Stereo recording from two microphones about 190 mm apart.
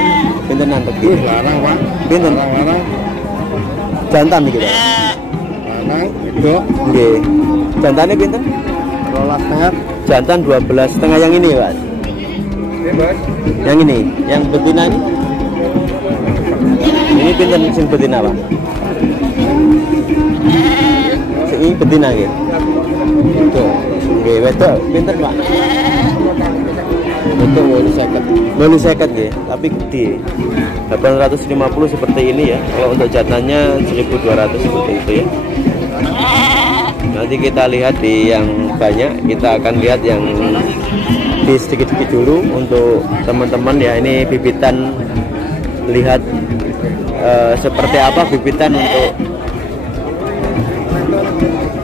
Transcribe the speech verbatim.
Pintenan regi. Larang, Pak. Pinten? Larang. Jantan iki, Pak. Larang, itu. Nggih. Jantane pinten? dua belas setengah. Jantan dua belas setengah yang ini, Pak. Iya, Mas. Yang ini, yang betina ini? Ini pinten sing betina, Pak? Ini betina nggih. Itu. Nggih, wedok pinten, Pak? Itu wolu seket. Wolu seket nggih, tapi gede. delapan ratus lima puluh seperti ini ya. Kalau untuk jantannya seribu dua ratus seperti itu ya. Nanti kita lihat di yang banyak, kita akan lihat yang di sedikit-sedikit dulu untuk teman-teman ya. Ini bibitan, lihat uh, seperti apa bibitan untuk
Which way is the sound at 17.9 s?
10° right (ahead or behind).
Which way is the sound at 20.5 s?
50° left (ahead or behind).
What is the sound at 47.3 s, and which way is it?
Speech, 10° right (ahead or behind).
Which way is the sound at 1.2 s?
45° right (ahead or behind).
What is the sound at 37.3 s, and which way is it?
Speech, centre (ahead or behind).